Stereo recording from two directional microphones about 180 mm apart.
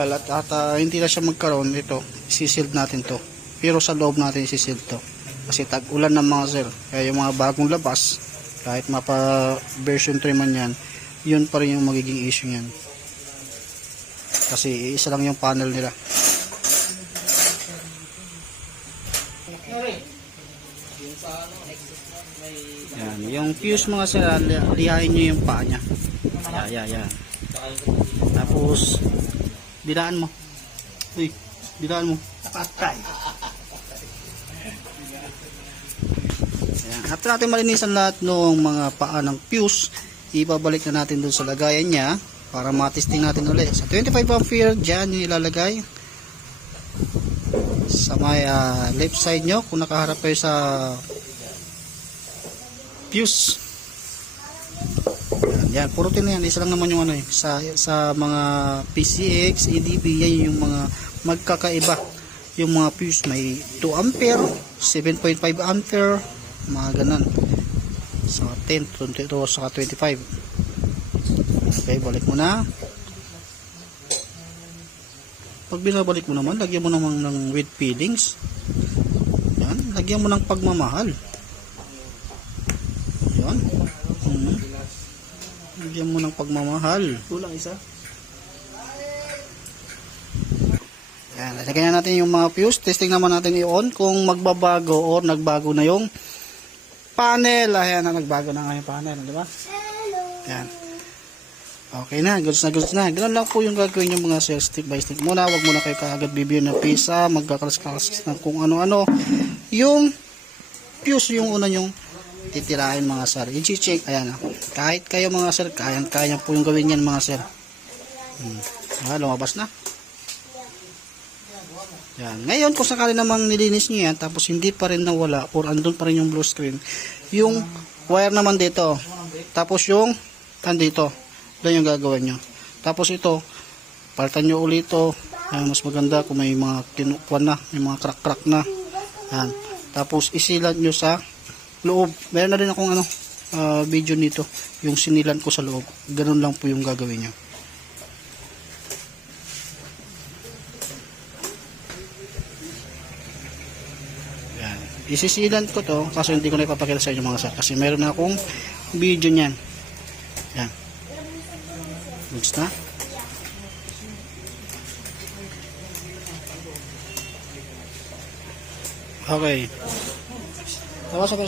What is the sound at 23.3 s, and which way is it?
Speech, 10° right (ahead or behind).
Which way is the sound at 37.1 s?
10° right (ahead or behind).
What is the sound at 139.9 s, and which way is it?
Speech, centre (ahead or behind).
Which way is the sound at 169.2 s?
Centre (ahead or behind).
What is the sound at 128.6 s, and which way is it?
Speech, centre (ahead or behind).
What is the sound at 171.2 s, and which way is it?
A man's voice, 40° left (ahead or behind).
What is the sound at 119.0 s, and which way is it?
A man's voice, 10° right (ahead or behind).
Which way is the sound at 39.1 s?
5° right (ahead or behind).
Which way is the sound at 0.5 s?
Centre (ahead or behind).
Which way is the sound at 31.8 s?
Centre (ahead or behind).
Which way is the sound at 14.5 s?
5° left (ahead or behind).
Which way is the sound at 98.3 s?
30° right (ahead or behind).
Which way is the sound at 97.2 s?
5° left (ahead or behind).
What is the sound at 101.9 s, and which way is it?
Speech, centre (ahead or behind).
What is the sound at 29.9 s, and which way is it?
Speech, 10° right (ahead or behind).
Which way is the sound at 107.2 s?
5° left (ahead or behind).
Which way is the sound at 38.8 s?
20° right (ahead or behind).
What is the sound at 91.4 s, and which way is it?
Speech, centre (ahead or behind).